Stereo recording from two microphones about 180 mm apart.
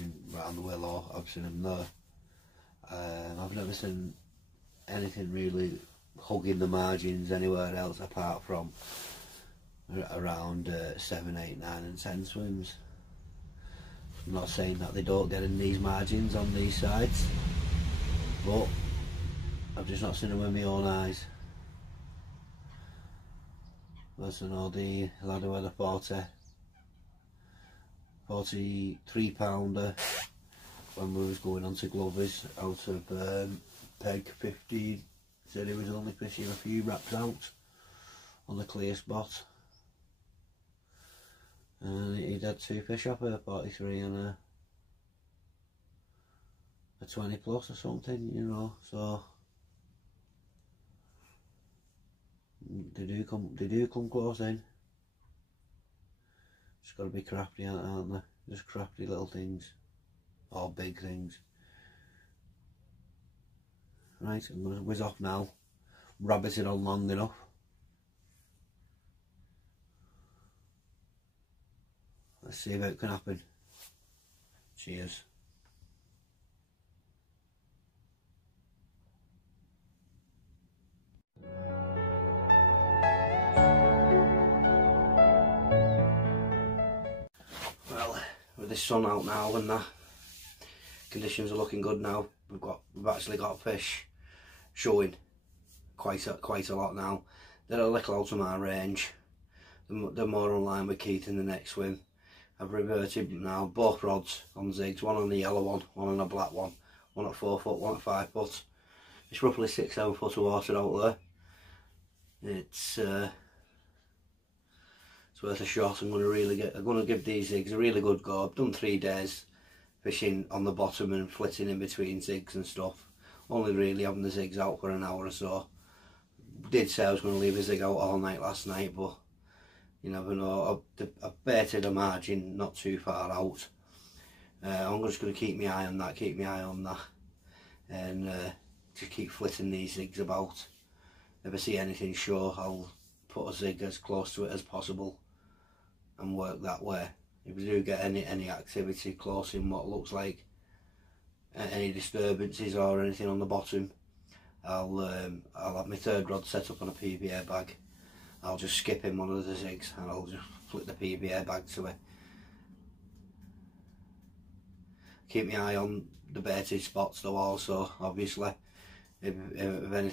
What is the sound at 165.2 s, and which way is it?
Speech, centre (ahead or behind).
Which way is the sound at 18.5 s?
20° left (ahead or behind).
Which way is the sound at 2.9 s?
20° left (ahead or behind).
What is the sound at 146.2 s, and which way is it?
Speech, centre (ahead or behind).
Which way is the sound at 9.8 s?
20° left (ahead or behind).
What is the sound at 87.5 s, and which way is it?
Zipper, centre (ahead or behind).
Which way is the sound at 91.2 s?
Centre (ahead or behind).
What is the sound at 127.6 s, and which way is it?
Speech, centre (ahead or behind).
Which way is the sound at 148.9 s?
Centre (ahead or behind).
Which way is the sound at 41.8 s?
20° left (ahead or behind).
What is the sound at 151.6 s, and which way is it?
Speech, centre (ahead or behind).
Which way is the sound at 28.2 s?
20° left (ahead or behind).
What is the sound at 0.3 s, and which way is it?
Speech, 20° left (ahead or behind).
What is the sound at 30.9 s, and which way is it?
Speech, 20° left (ahead or behind).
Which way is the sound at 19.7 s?
20° left (ahead or behind).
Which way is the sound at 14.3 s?
20° left (ahead or behind).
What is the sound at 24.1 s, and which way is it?
Speech, 20° left (ahead or behind).